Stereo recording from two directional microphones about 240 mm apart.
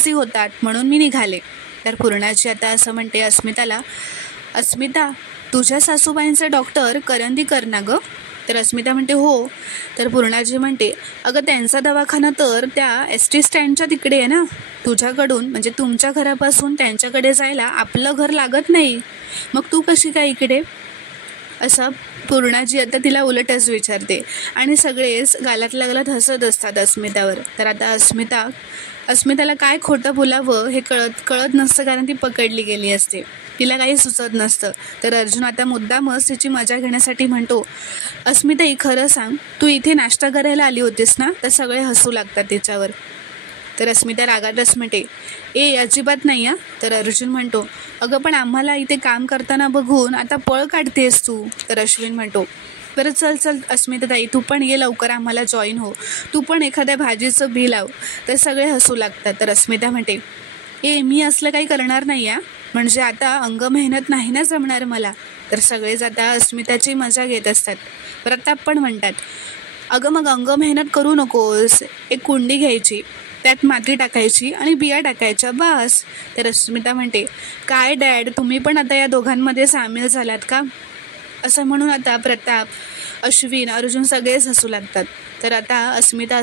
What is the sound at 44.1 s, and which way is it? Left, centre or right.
Speech, right.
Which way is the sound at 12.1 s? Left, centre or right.
Right.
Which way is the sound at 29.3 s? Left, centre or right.
Right.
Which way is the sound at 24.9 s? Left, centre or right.
Right.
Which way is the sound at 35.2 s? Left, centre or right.
Right.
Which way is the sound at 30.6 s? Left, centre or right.
Right.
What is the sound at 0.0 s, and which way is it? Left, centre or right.
Speech, right.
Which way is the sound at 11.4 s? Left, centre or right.
Right.